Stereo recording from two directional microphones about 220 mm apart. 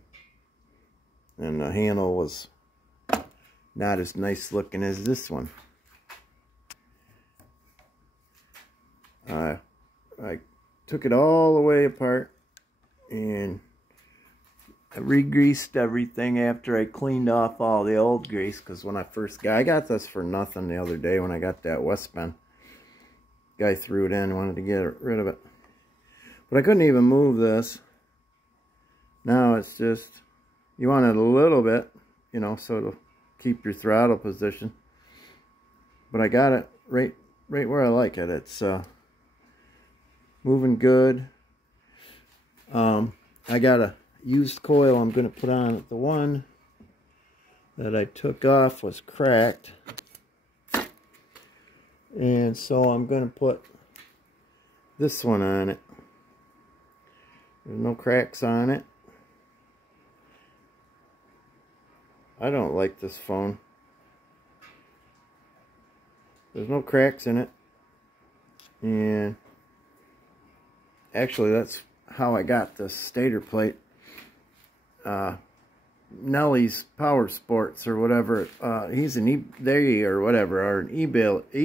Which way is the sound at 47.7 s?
30° left (ahead or behind).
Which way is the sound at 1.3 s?
10° left (ahead or behind).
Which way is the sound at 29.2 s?
10° left (ahead or behind).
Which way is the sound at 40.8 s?
20° left (ahead or behind).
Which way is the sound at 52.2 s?
35° left (ahead or behind).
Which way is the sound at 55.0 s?
10° left (ahead or behind).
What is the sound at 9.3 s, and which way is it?
Speech, 15° left (ahead or behind).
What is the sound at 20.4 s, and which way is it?
Speech, 10° left (ahead or behind).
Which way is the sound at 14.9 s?
5° left (ahead or behind).